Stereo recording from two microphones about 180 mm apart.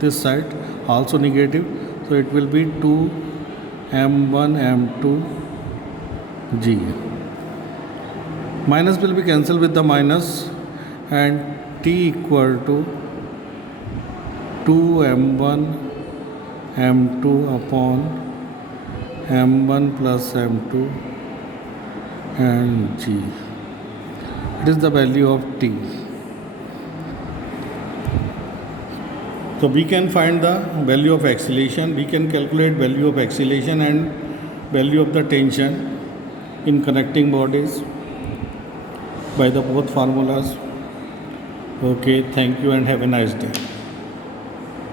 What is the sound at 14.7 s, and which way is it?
A man's voice, 65° right (ahead or behind).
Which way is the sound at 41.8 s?
40° right (ahead or behind).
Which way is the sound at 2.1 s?
65° right (ahead or behind).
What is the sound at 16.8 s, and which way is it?
A man's voice, 60° right (ahead or behind).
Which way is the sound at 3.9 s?
65° right (ahead or behind).